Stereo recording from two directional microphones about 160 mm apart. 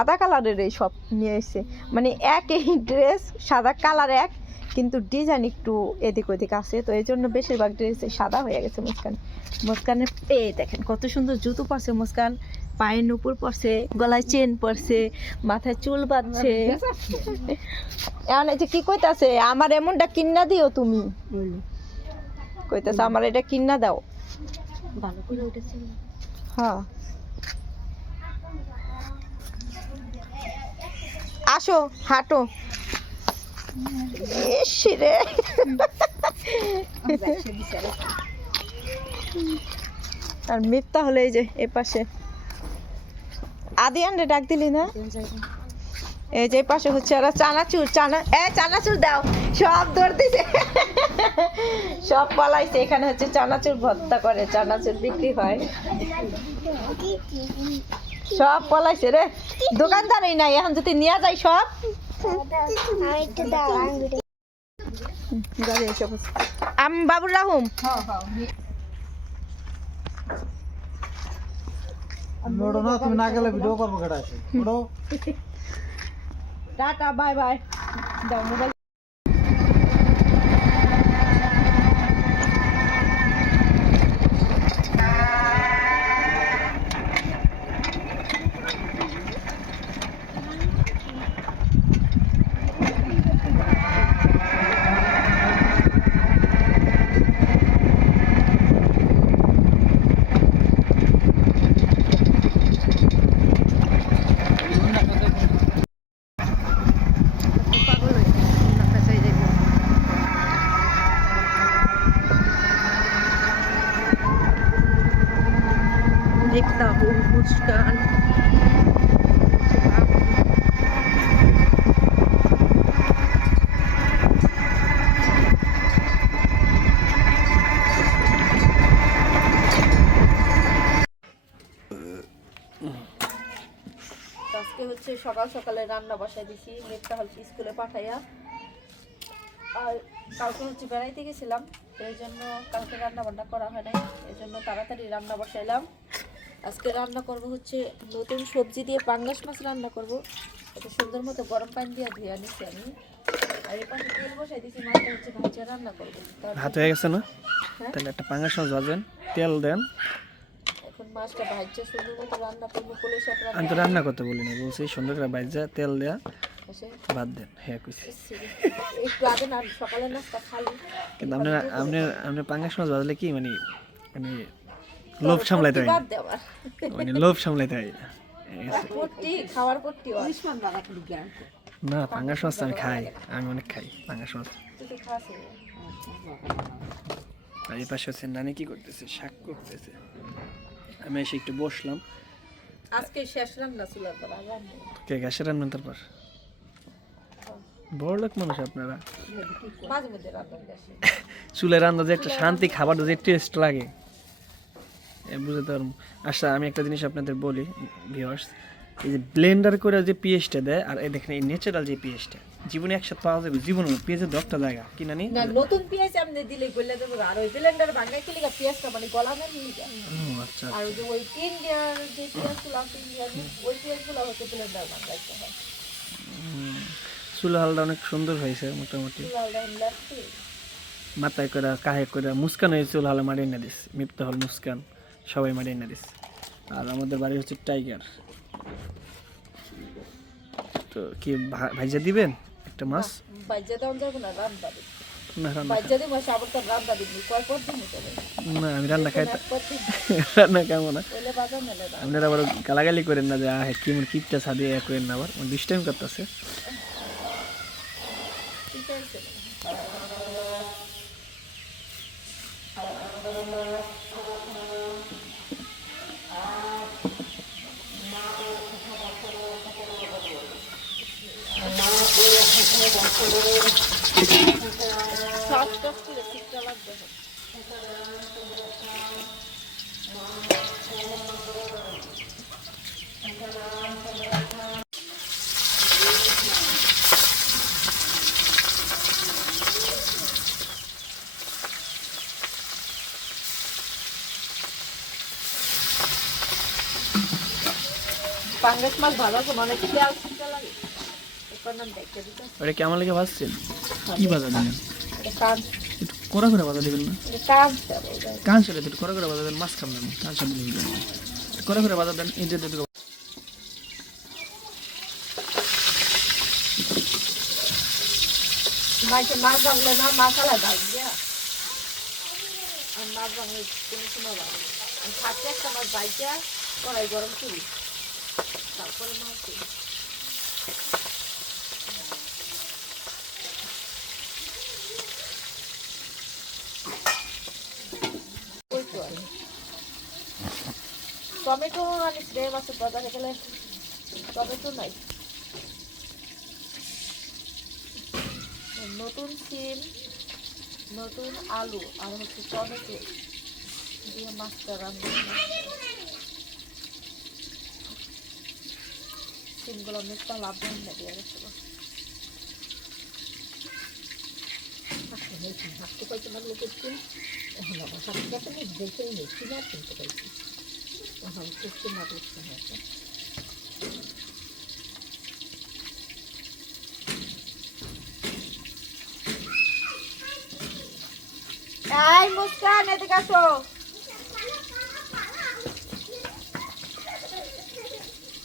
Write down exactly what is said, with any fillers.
সাদা কালারের এই সব নিয়ে এসছে, মানে একই ড্রেস সাদা কালার এক, কিন্তু ডিজাইন একটু এদিক ওদিক আছে, তো এই জন্য বেশিরভাগ ড্রেস সাদা হয়ে গেছে মুস্কান। মুস্কানের এই দেখেন কত সুন্দর জুতো পরছে মুস্কান, পায়ের নুপুর পরছে, গলায় চেন পরছে, মাথায় চুল বাঁধছে। এখন এই যে কি কইতাছে, আমার এমনটা কিন্না দিও তুমি, কইতাছে আমার এটা কিন্না দাও। ভালো করে উঠেছে। হ্যাঁ আসো হাঁটো। রে আর মিথ্যা হলে এই যে এ পাশে আদিয়ান রে ডাক দিলি না, এই যে পাশে হচ্ছে ওরা চানাচুর, চানা এ চানাচুর দাও, সব ধর দিছে, সব পালাইছে। এখানে হচ্ছে চানাচুর ভর্তা করে, চানাচুর বিক্রি হয়, সব পলাইছে রে, দোকানদারই নাই। এখন যদি নিয়ে যাই সব আম বাবুর রাহুম তুমি না গেলে ভিডিও করবো, টাটা বাই বাই দাও মোবাইল। देखता हूँ मुस्कान আজকে হচ্ছে সকাল সকালে রান্না বসাই দিছি, মেয়েটা হচ্ছে স্কুলে পাঠাইয়া, আর কালকে হচ্ছে বেড়াইতে গেছিলাম, এই জন্য কালকে রান্না বান্না করা হয় নাই, এই জন্য তাড়াতাড়ি রান্না বসাইলাম। আজকে রান্না করব হচ্ছে নতুন সবজি দিয়ে পাঙ্গাস মাছ রান্না করব। এটা সুন্দর মতো গরম পানি দিয়ে ধুয়ে নিচ্ছি আমি, আর এই পাশে তেল বসাই দিয়েছি, মাছটা হচ্ছে ভাজা রান্না করব। ভাত হয়ে গেছে না? তাহলে একটা পাঙ্গাস মাছ ভাজেন, তেল দেন, এখন মাছটা ভাজা সুন্দর মতো রান্না করব। কোলে শাক রান্না আমি তো রান্না করতে বলি না, বলছি সুন্দর করে ভাজা তেল দেয়া ভাত দেন। হ্যাঁ কইছি একটু আগে না সকালে নাস্তা খালি, কিন্তু আপনি আপনি আপনি পাঙ্গাস মাছ ভাজলে কি মানে মানে লোভ সামলাইতে হয়, মানে লোভ সামলাইতে হয় পট্টি খাওয়ার পট্টি ইসমান বাবা খুব জ্ঞান না। পাঙ্গাস মাছ আমি খাই, আমি অনেক খাই পাঙ্গাস মাছ। তুই খাস? আর এই পাশে হচ্ছে নানি কি করতেছে, শাক করতেছে, আমি এসে একটু বসলাম। আজকে শেষ রান্না চুলার পর, কে গ্যাসের রান্না তারপর বড়লোক মানুষ আপনারা। চুলের রান্না যে একটা শান্তি, খাবার যে টেস্ট লাগে বুঝতে পারবো। আচ্ছা আমি একটা জিনিস আপনাদের বলি ভিউয়ার্স, এই যে ব্লেন্ডার করে যে পেঁয়াজটা দেয় আর এই দেখেন এই ন্যাচারাল যে পেঁয়াজটা জীবনে একসাথে পাওয়া যাবে জীবনে পেঁয়াজের দশটা জায়গা কি না না নতুন পেঁয়াজ আপনি দিলে গলে দেব আর ওই ব্লেন্ডার ভাঙা কি লাগা পেঁয়াজটা মানে গলা না নিয়ে ও আচ্ছা আর ওই যে ওই ইন্ডিয়ার যে পেঁয়াজগুলো আছে ইন্ডিয়ার ওই পেঁয়াজগুলো হচ্ছে ব্লেন্ডার ভাঙাইতে হয়। চুলালটা অনেক সুন্দর হয়েছে মোটামুটি, মাথায় করে কাহে করে মুস্কান হয়ে চুলালে মারি এনে দিস, মিপ্তা হল মুস্কান সবাই মারি এনে দিস। আর আমাদের বাড়ি হচ্ছে টাইগার। তো কি ভাইজা দিবেন একটা মাছ? ভাইজা দাও যাব না রান্না দিই না রান্না ভাইজা দিই মাছ আবার তো রান্না দিই কয় পর দিন চলে না আমি রান্না খাই রান্না কেমন না বলে বাজার মেলে আপনারা আবার গালাগালি করেন না যে আ কি মন কিপটা সাদে এক করেন না আবার দুই টাইম করতেছে। পাঙ্গাস মাছ ভালো আছে মানে কি তেল ছিটা লাগে এরপর নাম দেখতে দিতে আরে কেমন লাগে ভাজছেন কি ভাজা দিবেন এটা কাজ একটু কোরা করে ভাজা দিবেন না এটা কাজ দেব কাজ করে একটু কোরা করে ভাজা দেন মাছ খাবেন না কাজ সব দিবেন কোরা করে ভাজা দেন এই যে দেব মাছ মাছ ভাজলে না মশলা দাও দিয়া আর মাছ ভাজলে কোন সময় ভালো আর থাকতে একটা মাছ ভাজা কড়াই গরম করি তারপরে মাছ দিই। টমেটো আনি স্প্রে মাছের বাজারে গেলে টমেটো নাই, নতুন সিম নতুন আলু আর হচ্ছে টমেটো দিয়ে মাছটা রান্না সিমগুলো মিশটা লাভ না দিয়ে গেছিল হাঁটতে পাইতে লাগলো করছি এখন আমার সাথে কাছে আমি দেখে নিচ্ছি না কিনতে পাইছি এখন করতে না করতে হয়েছে এই মুস্কান এদিকে আসো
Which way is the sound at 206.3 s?
5° right (ahead or behind).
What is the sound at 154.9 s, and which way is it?
Speech, 10° left (ahead or behind).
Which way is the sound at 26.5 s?
Centre (ahead or behind).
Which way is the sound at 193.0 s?
90° left.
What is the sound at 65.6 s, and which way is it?
A woman's voice, centre (ahead or behind).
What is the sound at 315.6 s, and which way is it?
Stir, 5° left (ahead or behind).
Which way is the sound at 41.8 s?
20° left (ahead or behind).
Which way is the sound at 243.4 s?
30° left (ahead or behind).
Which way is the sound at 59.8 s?
20° left (ahead or behind).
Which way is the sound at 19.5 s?
10° left (ahead or behind).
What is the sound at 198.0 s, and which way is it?
Speech, 5° right (ahead or behind).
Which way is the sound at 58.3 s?
5° right (ahead or behind).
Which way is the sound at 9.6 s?
10° left (ahead or behind).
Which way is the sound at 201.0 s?
5° right (ahead or behind).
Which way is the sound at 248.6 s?
Centre (ahead or behind).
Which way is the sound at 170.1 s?
Centre (ahead or behind).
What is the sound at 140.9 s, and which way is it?
Speech, 15° left (ahead or behind).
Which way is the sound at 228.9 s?
10° right (ahead or behind).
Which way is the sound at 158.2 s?
5° left (ahead or behind).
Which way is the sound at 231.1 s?
15° right (ahead or behind).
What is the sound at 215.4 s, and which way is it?
A woman's voice, 70° left (ahead or behind).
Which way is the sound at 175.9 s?
25° left (ahead or behind).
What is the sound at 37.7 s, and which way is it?
Speech, 50° right (ahead or behind).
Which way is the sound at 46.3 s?
10° left (ahead or behind).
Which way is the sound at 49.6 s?
Centre (ahead or behind).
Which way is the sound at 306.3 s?
10° right (ahead or behind).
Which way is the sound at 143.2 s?
10° left (ahead or behind).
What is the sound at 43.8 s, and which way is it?
A woman's voice, 15° left (ahead or behind).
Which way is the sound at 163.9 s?
Centre (ahead or behind).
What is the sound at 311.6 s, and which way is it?
Speech, 10° right (ahead or behind).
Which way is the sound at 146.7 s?
25° left (ahead or behind).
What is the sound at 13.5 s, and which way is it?
Speech, 10° left (ahead or behind).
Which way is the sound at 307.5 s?
30° left (ahead or behind).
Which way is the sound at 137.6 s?
15° left (ahead or behind).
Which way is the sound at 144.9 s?
10° left (ahead or behind).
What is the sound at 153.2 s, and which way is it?
Cutlery, 10° left (ahead or behind).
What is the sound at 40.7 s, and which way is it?
A woman's voice, 15° left (ahead or behind).